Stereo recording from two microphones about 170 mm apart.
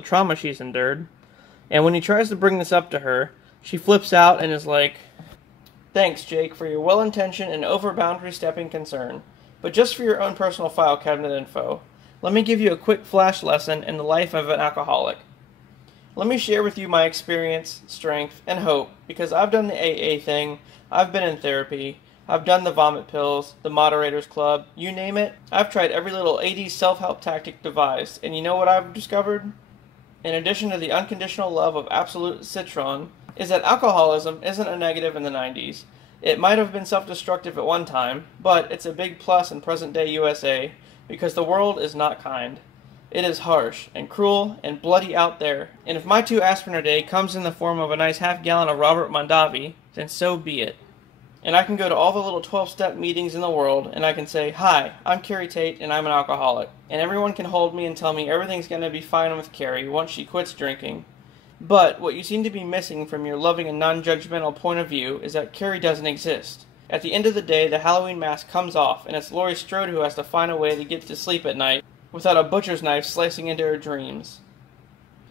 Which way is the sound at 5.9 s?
30° right (ahead or behind).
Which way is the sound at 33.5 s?
10° right (ahead or behind).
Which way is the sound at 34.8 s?
20° right (ahead or behind).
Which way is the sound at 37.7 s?
25° right (ahead or behind).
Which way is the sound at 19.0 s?
25° right (ahead or behind).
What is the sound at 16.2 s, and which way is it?
Speech, 25° right (ahead or behind).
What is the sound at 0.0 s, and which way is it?
Speech, 30° right (ahead or behind).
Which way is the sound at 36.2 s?
25° right (ahead or behind).